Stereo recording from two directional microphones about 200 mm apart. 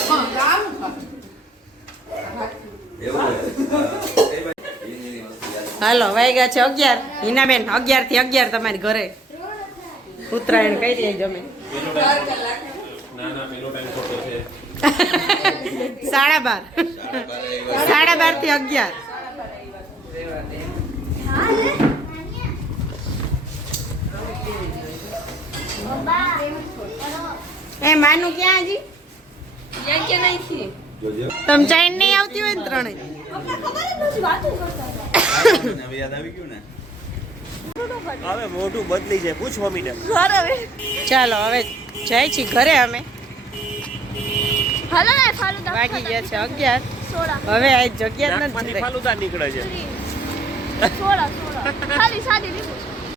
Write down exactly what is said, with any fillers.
હાલો વાગ્યા છે અગિયાર. હિનાબેન અગિયાર થી અગિયાર તમારી ઘરે ઉત્તરાયણ કઈ રહી જમે સાડા બાર સાડા બાર થી અગિયાર. એ માનું ક્યાં હજી તમે ચાઇન નહીં આવતી હોય ને ત્રણે હવે મોઢું બદલી જાય પૂછ મમ્મીને. ચાલો હવે જાય છે ઘરે અમે. વાગી ગયા છે અગિયાર. હવે આ જગ્યા નથી ફાલુદા નીકળે છે.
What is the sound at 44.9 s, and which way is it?
Speech, 15° left (ahead or behind).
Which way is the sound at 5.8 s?
Centre (ahead or behind).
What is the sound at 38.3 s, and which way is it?
Speech, 15° left (ahead or behind).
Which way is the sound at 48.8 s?
20° left (ahead or behind).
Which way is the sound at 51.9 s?
10° left (ahead or behind).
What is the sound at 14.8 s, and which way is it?
A woman's voice, centre (ahead or behind).